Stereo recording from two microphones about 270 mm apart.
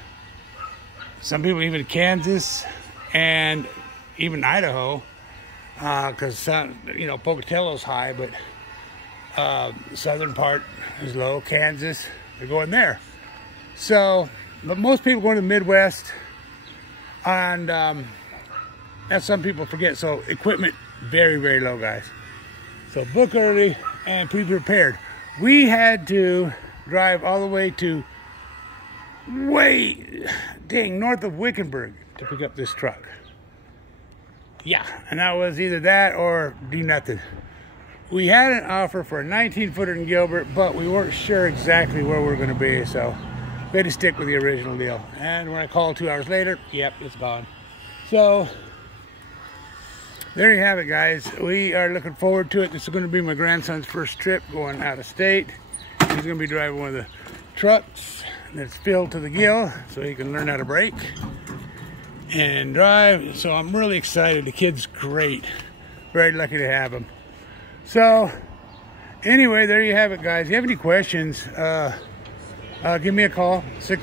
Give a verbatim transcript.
Some people even Kansas and even Idaho, because uh, you know Pocatello's high, but uh, the southern part is low. Kansas, they're going there. So, but most people going to the Midwest, and um, as some people forget. So equipment very very low, guys. So book early and be prepared. We had to drive all the way to way dang north of Wickenburg to pick up this truck. Yeah, and that was either that or do nothing. We had an offer for a nineteen footer in Gilbert, but we weren't sure exactly where we were going to be, so we had to stick with the original deal. And when I called two hours later, yep, it's gone. So there you have it, guys. We are looking forward to it. This is going to be my grandson's first trip going out of state. He's going to be driving one of the trucks that's filled to the gill so he can learn how to brake and drive. So I'm really excited. The kid's great. Very lucky to have him. So anyway, there you have it, guys. If you have any questions, uh, uh, give me a call. six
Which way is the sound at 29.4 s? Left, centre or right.
Centre.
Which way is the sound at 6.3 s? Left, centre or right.
Left.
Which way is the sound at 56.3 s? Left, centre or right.
Centre.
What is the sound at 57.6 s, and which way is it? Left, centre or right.
Speech, left.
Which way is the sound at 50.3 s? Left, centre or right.
Centre.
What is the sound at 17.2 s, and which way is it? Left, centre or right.
Speech, centre.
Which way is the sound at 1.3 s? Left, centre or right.
Centre.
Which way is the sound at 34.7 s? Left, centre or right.
Centre.